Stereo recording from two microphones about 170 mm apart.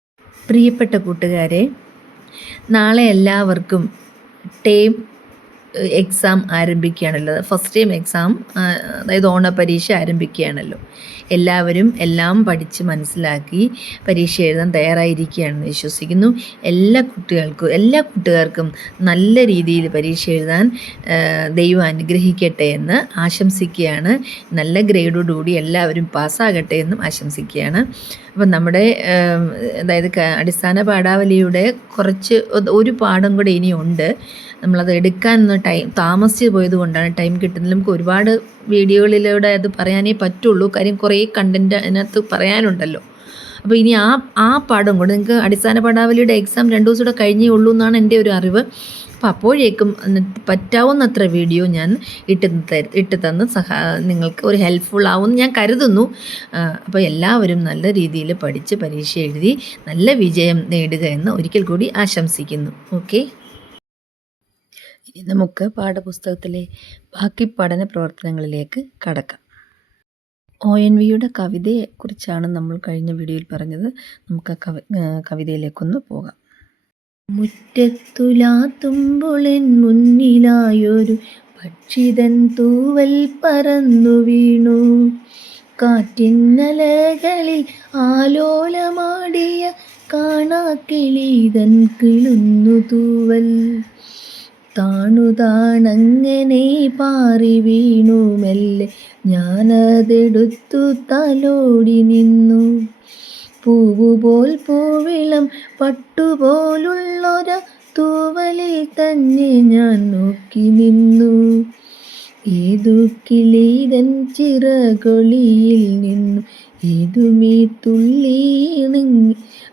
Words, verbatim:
പ്രിയപ്പെട്ട കൂട്ടുകാരെ, നാളെ എല്ലാവർക്കും term exam ആരംഭിക്കുകയാണല്ലോ. First time exam, അതായത് ഓണപരീക്ഷ ആരംഭിക്കുകയാണല്ലോ. എല്ലാവരും എല്ലാം പഠിച്ച് മനസ്സിലാക്കി പരീക്ഷ എഴുതാൻ തയ്യാറായിരിക്കുകയാണെന്ന് വിശ്വസിക്കുന്നു. എല്ലാ കുട്ടികൾക്കും എല്ലാ കൂട്ടുകാർക്കും നല്ല രീതിയിൽ പരീക്ഷ എഴുതാൻ ദൈവം അനുഗ്രഹിക്കട്ടെ എന്ന് ആശംസിക്കുകയാണ്. നല്ല ഗ്രേഡോടുകൂടി എല്ലാവരും പാസ്സാകട്ടെ എന്നും ആശംസിക്കുകയാണ്. അപ്പം നമ്മുടെ അതായത് അടിസ്ഥാന പാഠാവലിയുടെ കുറച്ച് ഒരു പാഠം കൂടെ ഇനിയുണ്ട്. നമ്മളത് എടുക്കാനൊന്ന് ടൈം താമസിച്ച് പോയത് കൊണ്ടാണ്, ടൈം കിട്ടുന്നില്ല. നമുക്ക് ഒരുപാട് വീഡിയോകളിലൂടെ അത് പറയാനേ പറ്റുള്ളൂ, കാര്യം കുറേ കണ്ടൻറ്റ് അതിനകത്ത് പറയാനുണ്ടല്ലോ. അപ്പോൾ ഇനി ആ ആ പാഠം കൊണ്ട് നിങ്ങൾക്ക് അടിസ്ഥാന പാഠാവലിയുടെ എക്സാം രണ്ട് ദിവസം കൂടെ കഴിഞ്ഞേ ഉള്ളൂ എന്നാണ് എൻ്റെ ഒരു അറിവ്. അപ്പോൾ അപ്പോഴേക്കും പറ്റാവുന്നത്ര വീഡിയോ ഞാൻ ഇട്ട് ഇട്ട് തന്ന് സഹാ നിങ്ങൾക്ക് ഒരു ഹെൽപ്ഫുൾ ആവുമെന്ന് ഞാൻ കരുതുന്നു. അപ്പോൾ എല്ലാവരും നല്ല രീതിയിൽ പഠിച്ച് പരീക്ഷ എഴുതി നല്ല വിജയം നേടുക എന്ന് ഒരിക്കൽ കൂടി ആശംസിക്കുന്നു. ഓക്കെ, ഇനി നമുക്ക് പാഠപുസ്തകത്തിലെ ബാക്കി പഠന പ്രവർത്തനങ്ങളിലേക്ക് കടക്കാം. ഒ എൻ വിയുടെ കവിതയെക്കുറിച്ചാണ് നമ്മൾ കഴിഞ്ഞ വീഡിയോയിൽ പറഞ്ഞത്. നമുക്ക് ആ കവി കവിതയിലേക്കൊന്ന് പോകാം. മുറ്റത്തുലാത്തുമ്പോളെൻ മുന്നിലായൊരു പക്ഷിതൻ തൂവൽ പറന്നു വീണു, കാറ്റിന്നലകളിൽ ആലോലമാടിയ കാണാക്കിളീതൻ കിളുന്നു തൂവൽ, താണുതാണങ്ങനെ പാറി വീണു മെല്ലെ ഞാനതെടുത്തു തലോടി നിന്നു, പൂവുപോൽ പൂവിളം പട്ടുപോലുള്ളൊര തൂവലിൽ തന്നെ ഞാൻ നോക്കി നിന്നു, ഏതു കിളീതൻ ചിറകൊളിയിൽ നിന്നു ഏതുമീ തുള്ളി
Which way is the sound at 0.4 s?
5° right (ahead or behind).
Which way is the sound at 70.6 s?
30° right (ahead or behind).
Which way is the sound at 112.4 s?
15° right (ahead or behind).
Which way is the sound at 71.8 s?
25° right (ahead or behind).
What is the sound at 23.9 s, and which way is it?
A woman's voice, centre (ahead or behind).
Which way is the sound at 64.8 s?
20° right (ahead or behind).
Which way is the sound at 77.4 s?
10° right (ahead or behind).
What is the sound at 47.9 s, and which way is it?
A woman's voice, centre (ahead or behind).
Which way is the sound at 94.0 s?
Centre (ahead or behind).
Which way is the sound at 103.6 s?
15° right (ahead or behind).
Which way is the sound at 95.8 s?
10° right (ahead or behind).